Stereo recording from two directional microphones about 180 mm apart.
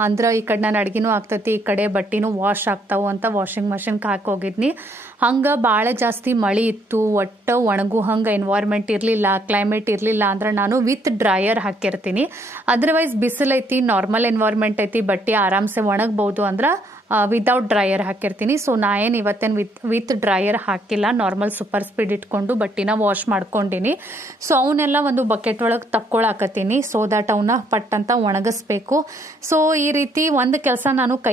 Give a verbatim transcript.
ಅಂದ್ರೆ ಈ ಕಡೆ ನಾನು ಅಡ್ಗಿನೂ ಆಗ್ತೈತಿ, ಈ ಕಡೆ ಬಟ್ಟಿನೂ ವಾಶ್ ಆಗ್ತಾವು ಅಂತ ವಾಷಿಂಗ್ ಮಷಿನ್ಗೆ ಹಾಕಿ ಹೋಗಿದ್ನಿ. ಹಂಗೆ ಭಾಳ ಜಾಸ್ತಿ ಮಳೆ ಇತ್ತು, ಒಟ್ಟ ಒಣಗು ಹಂಗೆ ಎನ್ವೈರ್ಮೆಂಟ್ ಇರಲಿಲ್ಲ, ಕ್ಲೈಮೇಟ್ ಇರಲಿಲ್ಲ ಅಂದ್ರೆ ನಾನು ವಿತ್ ಡ್ರೈಯರ್ ಹಾಕಿರ್ತೀನಿ. ಅದರ್ವೈಸ್ ಬಿಸಿಲೈತಿ, ನಾರ್ಮಲ್ ಎನ್ವೈರ್ಮೆಂಟ್ ಐತಿ, ಬಟ್ಟೆ ಆರಾಮ್ಸೆ ಒಣಗಬಹುದು ಅಂದ್ರೆ ವಿದೌಟ್ ಡ್ರೈಯರ್ ಹಾಕಿರ್ತೀನಿ. ಸೊ ನಾ ಏನು ಇವತ್ತೇನು ವಿತ್ ವಿತ್ ಡ್ರೈಯರ್ ಹಾಕಿಲ್ಲ, ನಾರ್ಮಲ್ ಸೂಪರ್ ಸ್ಪೀಡ್ ಇಟ್ಕೊಂಡು ಬಟ್ಟಿನ ವಾಶ್ ಮಾಡ್ಕೊಂಡಿನಿ. ಸೊ ಅವನ್ನೆಲ್ಲ ಒಂದು ಬಕೆಟ್ ಒಳಗೆ ತಕ್ಕೊಳಕತ್ತೀನಿ, ಸೊ ದಟ್ ಅವನ್ನ ಪಟ್ ಅಂತ ಒಣಗಿಸ್ಬೇಕು. ಸೊ ಈ ರೀತಿ ಒಂದು ಕೆಲಸ ನಾನು ಕೈ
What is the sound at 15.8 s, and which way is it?
A woman's voice, 10° right (ahead or behind).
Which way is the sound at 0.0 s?
15° right (ahead or behind).